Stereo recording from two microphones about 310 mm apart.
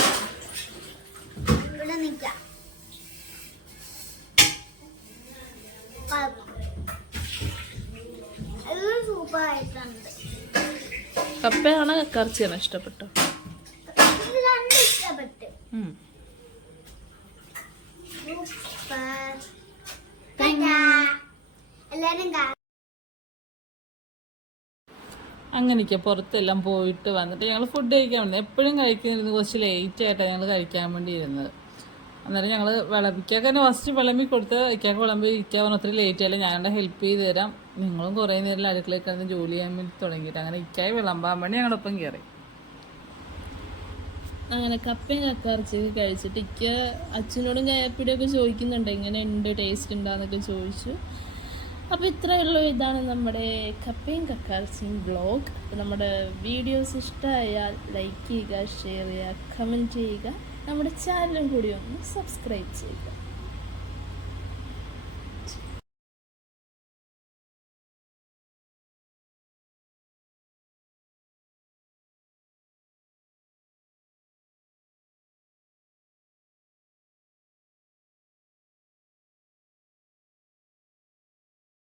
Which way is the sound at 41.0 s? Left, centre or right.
Centre.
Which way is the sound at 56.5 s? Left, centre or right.
Right.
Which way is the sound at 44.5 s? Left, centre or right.
Centre.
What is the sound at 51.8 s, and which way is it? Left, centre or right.
A woman's voice, centre.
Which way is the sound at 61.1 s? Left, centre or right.
Right.